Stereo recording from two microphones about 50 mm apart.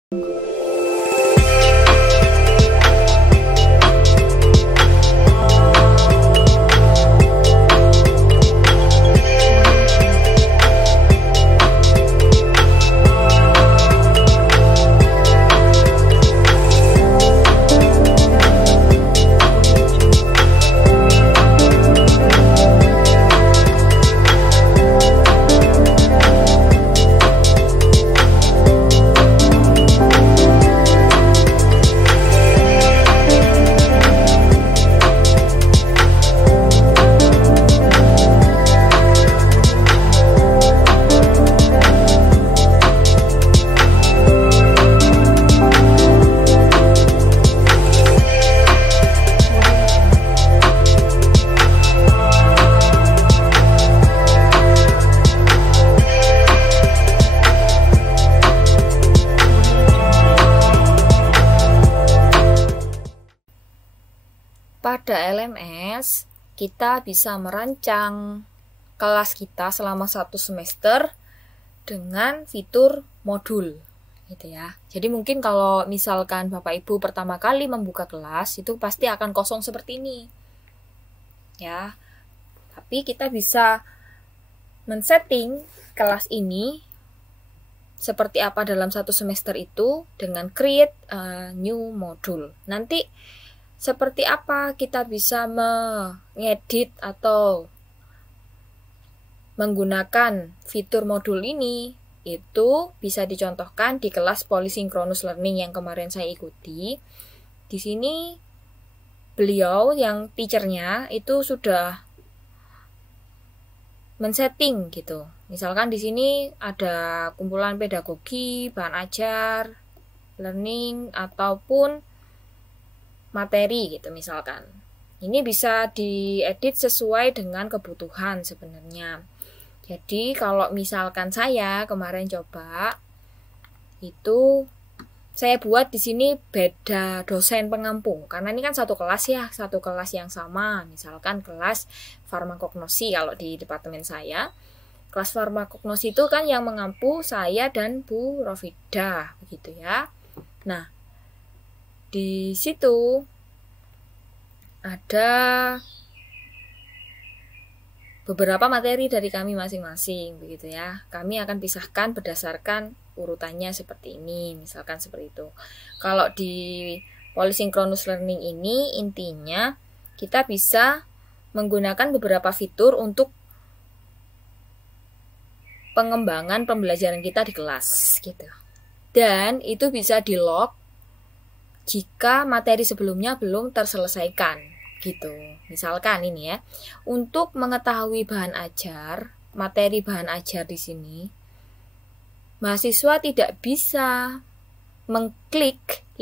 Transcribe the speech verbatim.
Pada L M S, kita bisa merancang kelas kita selama satu semester dengan fitur modul, gitu ya. Jadi mungkin kalau misalkan Bapak Ibu pertama kali membuka kelas, itu pasti akan kosong seperti ini, ya. Tapi kita bisa men-setting kelas ini seperti apa dalam satu semester itu dengan create a new module. Nanti seperti apa kita bisa mengedit atau menggunakan fitur modul ini, itu bisa dicontohkan di kelas Polysynchronous Learning yang kemarin saya ikuti. Di sini beliau yang teachernya itu sudah men-setting gitu. Misalkan di sini ada kumpulan pedagogi, bahan ajar, learning, ataupun materi gitu misalkan. Ini bisa diedit sesuai dengan kebutuhan sebenarnya. Jadi kalau misalkan saya kemarin coba itu saya buat di sini beda dosen pengampu, karena ini kan satu kelas ya, satu kelas yang sama. Misalkan kelas farmakognosi kalau di departemen saya. Kelas farmakognosi itu kan yang mengampu saya dan Bu Rofidah begitu ya. Nah, di situ ada beberapa materi dari kami masing-masing begitu ya. Kami akan pisahkan berdasarkan urutannya seperti ini, misalkan seperti itu. Kalau di Polysynchronous Learning ini intinya kita bisa menggunakan beberapa fitur untuk pengembangan pembelajaran kita di kelas gitu. Dan itu bisa di-lock jika materi sebelumnya belum terselesaikan gitu. Misalkan ini ya, untuk mengetahui bahan ajar, materi bahan ajar di sini, mahasiswa tidak bisa mengklik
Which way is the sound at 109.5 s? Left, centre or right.
Centre.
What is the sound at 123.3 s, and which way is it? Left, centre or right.
A woman's voice, centre.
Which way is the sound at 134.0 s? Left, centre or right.
Centre.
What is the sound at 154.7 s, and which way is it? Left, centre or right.
Speech, centre.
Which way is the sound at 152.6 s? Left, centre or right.
Centre.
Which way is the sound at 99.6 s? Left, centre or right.
Centre.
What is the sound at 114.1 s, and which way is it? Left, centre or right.
A woman's voice, centre.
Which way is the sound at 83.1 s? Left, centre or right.
Left.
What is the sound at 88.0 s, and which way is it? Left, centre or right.
Speech, centre.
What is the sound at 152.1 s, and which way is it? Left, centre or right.
A woman's voice, centre.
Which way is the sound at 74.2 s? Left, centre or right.
Centre.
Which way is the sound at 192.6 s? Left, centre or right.
Centre.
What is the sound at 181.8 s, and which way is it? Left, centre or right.
A woman's voice, centre.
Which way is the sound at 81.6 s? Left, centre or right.
Centre.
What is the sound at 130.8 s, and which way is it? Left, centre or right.
A woman's voice, centre.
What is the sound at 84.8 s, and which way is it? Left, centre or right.
A woman's voice, left.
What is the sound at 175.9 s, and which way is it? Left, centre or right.
A woman's voice, centre.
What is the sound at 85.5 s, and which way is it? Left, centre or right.
A woman's voice, centre.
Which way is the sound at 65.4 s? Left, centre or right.
Centre.